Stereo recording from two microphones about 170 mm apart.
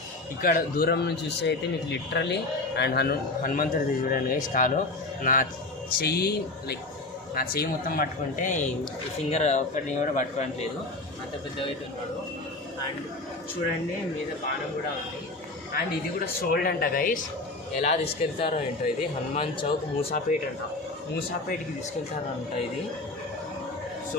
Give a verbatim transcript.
ఇక్కడ దూరం నుంచి చూస్తే అయితే మీకు లిటరలీ అండ్ హను హనుమంతుడిది చూడండి గైస్ కాలు. నా చెయ్యి లైక్ నా చెయ్యి మొత్తం పట్టుకుంటే ఈ ఫింగర్ ఒక్కటిని కూడా పట్టుకోవట్లేదు, అంత పెద్దగా అయితే ఉన్నాడు. అండ్ చూడండి మీద బాణం కూడా ఉంది. అండ్ ఇది కూడా సోల్డ్ అంట గైస్. ఎలా తీసుకెళ్తారో ఏంటో, ఇది హనుమాన్ చౌక్ మూసాపేట్ అంట, మూసాపేట్కి తీసుకెళ్తారో అంట ఇది.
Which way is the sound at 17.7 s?
40° left (ahead or behind).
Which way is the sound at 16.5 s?
60° left (ahead or behind).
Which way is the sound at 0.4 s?
60° left (ahead or behind).